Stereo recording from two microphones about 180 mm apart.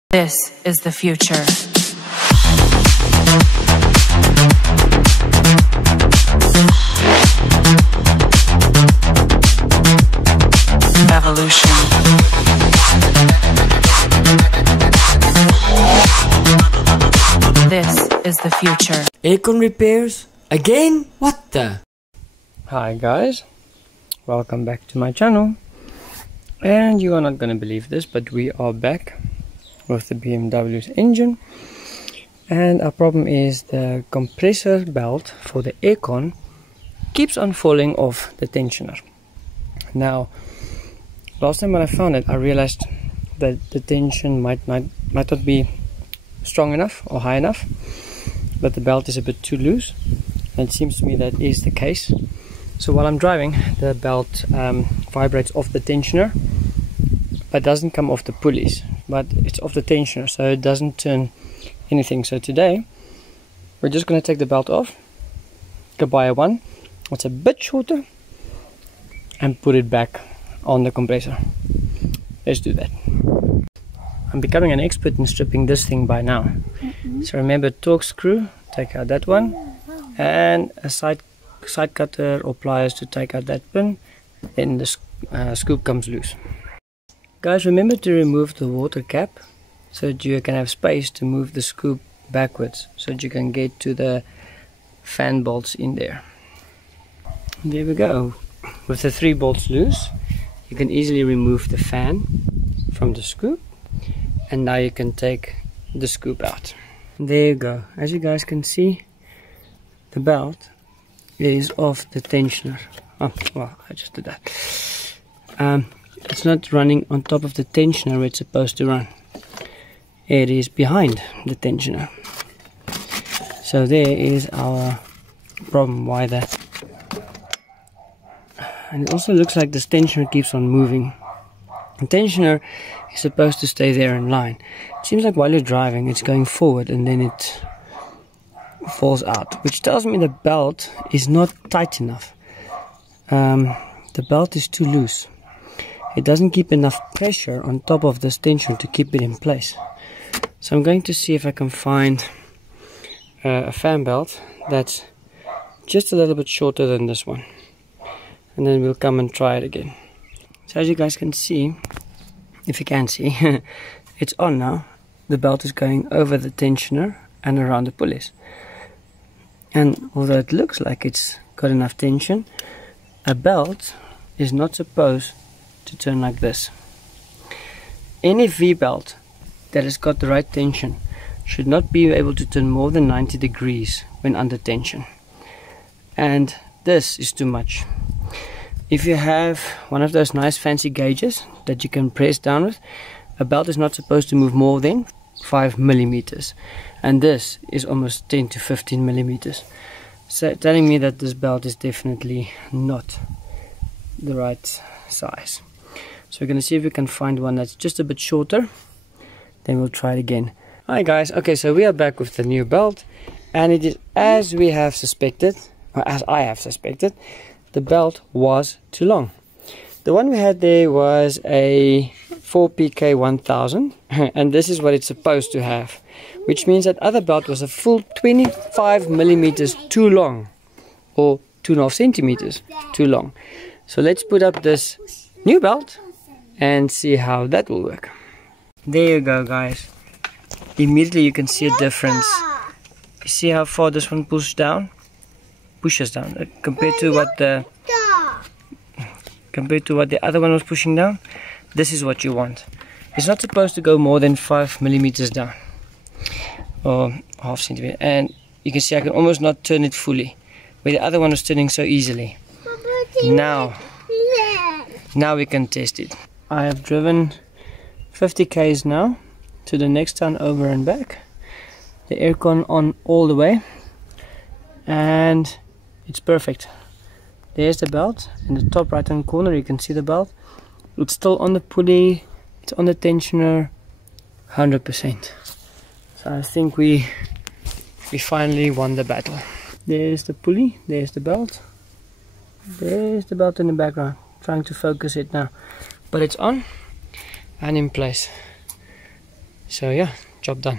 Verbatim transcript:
This is the future. Evolution. This is the future. Aircon repairs? Again? What the? Hi guys, welcome back to my channel. And you are not gonna believe this, but we are back with the B M W's engine. And our problem is the compressor belt for the aircon keeps on falling off the tensioner. Now, last time when I found it, I realized that the tension might not, might not be strong enough or high enough, but the belt is a bit too loose, and it seems to me that is the case. So while I'm driving, the belt um, vibrates off the tensioner, but doesn't come off the pulleys, but it's off the tensioner, so it doesn't turn anything. So today we're just going to take the belt off, go buy a one it's a bit shorter, and put it back on the compressor. Let's do that. I'm becoming an expert in stripping this thing by now. Mm-hmm. So remember, torque screw, take out that one, and a side side cutter or pliers to take out that pin, then the uh, scoop comes loose. Guys, remember to remove the water cap so that you can have space to move the scoop backwards, so that you can get to the fan bolts in there. There we go. With the three bolts loose, you can easily remove the fan from the scoop, and now you can take the scoop out. There you go. As you guys can see, the belt is off the tensioner. Oh, well, I just did that. Um, it's not running on top of the tensioner where it's supposed to run. It is behind the tensioner. So there is our problem, why that. And it also looks like this tensioner keeps on moving. The tensioner is supposed to stay there in line. It seems like while you're driving, it's going forward and then it falls out, which tells me the belt is not tight enough. Um, the belt is too loose. It doesn't keep enough pressure on top of this tensioner to keep it in place. So I'm going to see if I can find uh, a fan belt that's just a little bit shorter than this one, and then we'll come and try it again. So as you guys can see, if you can see, it's on now. The belt is going over the tensioner and around the pulleys. And although it looks like it's got enough tension, a belt is not supposed to turn like this. Any V-belt that has got the right tension should not be able to turn more than ninety degrees when under tension. And this is too much. If you have one of those nice fancy gauges that you can press down with, a belt is not supposed to move more than five millimeters. And this is almost ten to fifteen millimeters. So telling me that this belt is definitely not the right size. So we're going to see if we can find one that's just a bit shorter. Then we'll try it again. Hi guys, okay, so we are back with the new belt, and it is as we have suspected, or as I have suspected, the belt was too long. The one we had there was a four P K one thousand, and this is what it's supposed to have, which means that other belt was a full twenty-five millimeters too long, or two and a half centimeters too long. So let's put up this new belt and see how that will work. There you go guys. Immediately you can see a difference. You see how far this one pushes down? Pushes down uh, compared to what the compared to what the other one was pushing down. This is what you want. It's not supposed to go more than five millimeters down, or half centimeter. And you can see I can almost not turn it fully, where the other one was turning so easily. Now, now we can test it. I have driven fifty K's now to the next town over and back. The aircon on all the way, and it's perfect. There's the belt. In the top right hand corner you can see the belt. It's still on the pulley, it's on the tensioner, one hundred percent. So I think we we finally won the battle. There's the pulley, there's the belt, there's the belt in the background. Trying to focus it now, but it's on and in place. So yeah, job done.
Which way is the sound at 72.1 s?
5° left (ahead or behind).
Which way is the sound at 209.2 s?
15° left (ahead or behind).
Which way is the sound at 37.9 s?
15° right (ahead or behind).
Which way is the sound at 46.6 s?
Centre (ahead or behind).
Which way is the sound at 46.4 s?
10° right (ahead or behind).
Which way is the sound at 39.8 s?
20° right (ahead or behind).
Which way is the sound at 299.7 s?
5° left (ahead or behind).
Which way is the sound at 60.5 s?
5° left (ahead or behind).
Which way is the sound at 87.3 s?
5° right (ahead or behind).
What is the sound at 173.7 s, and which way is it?
Speech, 5° right (ahead or behind).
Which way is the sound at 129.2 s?
15° left (ahead or behind).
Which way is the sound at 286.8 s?
Centre (ahead or behind).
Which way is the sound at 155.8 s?
10° right (ahead or behind).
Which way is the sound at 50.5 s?
10° right (ahead or behind).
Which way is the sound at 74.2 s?
Centre (ahead or behind).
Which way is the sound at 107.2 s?
10° right (ahead or behind).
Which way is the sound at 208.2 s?
5° left (ahead or behind).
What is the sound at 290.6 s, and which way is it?
Speech, 10° left (ahead or behind).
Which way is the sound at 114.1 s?
10° right (ahead or behind).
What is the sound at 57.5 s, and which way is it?
Speech, centre (ahead or behind).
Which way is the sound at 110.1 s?
10° right (ahead or behind).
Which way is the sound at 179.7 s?
Centre (ahead or behind).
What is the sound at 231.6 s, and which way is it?
Speech, centre (ahead or behind).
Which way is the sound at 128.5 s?
15° left (ahead or behind).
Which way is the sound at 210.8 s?
Centre (ahead or behind).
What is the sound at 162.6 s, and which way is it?
Speech, centre (ahead or behind).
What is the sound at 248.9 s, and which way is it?
Speech, 5° right (ahead or behind).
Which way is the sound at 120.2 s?
Centre (ahead or behind).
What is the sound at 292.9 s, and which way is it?
Speech, 5° left (ahead or behind).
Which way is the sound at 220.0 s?
5° right (ahead or behind).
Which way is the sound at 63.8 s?
5° left (ahead or behind).